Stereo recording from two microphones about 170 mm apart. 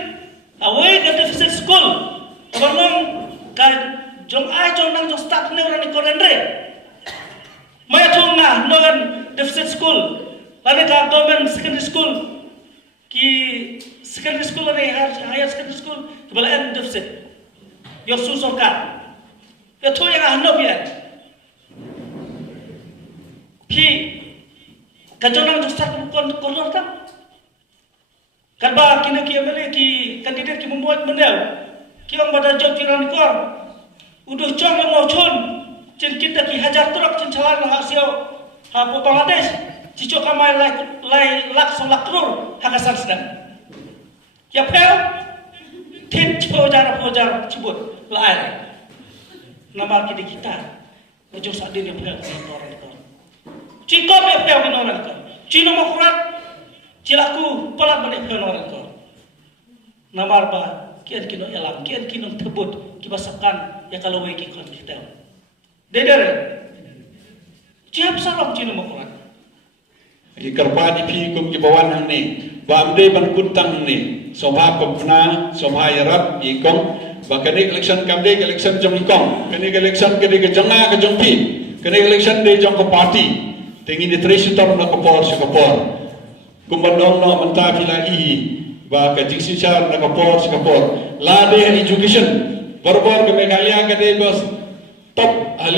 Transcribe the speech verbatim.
away the visit school korong ka jong ai jong nang jong staff ne orang ni korendre maya thong na nogan deficit school lane ka government secondary school ki secondary school lane higher secondary school bala en deficit yo su sorkar ya thoya nga hanop ya ki ka jong nang jong staff kon korong ta karba kina ki amele ki candidate ki membuat mendel ki orang pada job ki ran ko udah chong mo chon chen kita ki hajar truk chen chalan ha sio ha po Bangladesh chicho kamai lai lai lak so lak crore hakasan sedang ya pel tin chojar chojar cibut lai nama ki kita ojo sak din ya pel orang ko chiko pe pel ni orang ko chino mo kurat cilaku pola balik ke orang ko namar ba kian kino elam kian kino tebut kibasakan ya kalau we ki kon kita dedere siap salam cino mokoran ki karpani phi kum ki bawan hang ni bamde ban kuntang ni sobha kopna sobha yarap i kong bakane election kamde election jong kong kane election kene ke janga ke jong pi kane election de jong ko party tengi de tresu tor na ko por se ko por kumbandong no menta pila i ba ka jingsi char na kapor sa kapor la de education barbor ke Meghalaya ka de bos top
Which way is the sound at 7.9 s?
45° right (ahead or behind).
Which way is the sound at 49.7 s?
45° right (ahead or behind).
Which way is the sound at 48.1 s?
45° right (ahead or behind).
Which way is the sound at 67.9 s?
45° right (ahead or behind).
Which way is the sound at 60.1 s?
45° right (ahead or behind).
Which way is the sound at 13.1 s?
45° right (ahead or behind).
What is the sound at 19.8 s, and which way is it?
A man's voice, 45° right (ahead or behind).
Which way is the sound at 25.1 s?
45° right (ahead or behind).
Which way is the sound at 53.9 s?
45° right (ahead or behind).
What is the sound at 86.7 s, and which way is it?
Speech, 45° right (ahead or behind).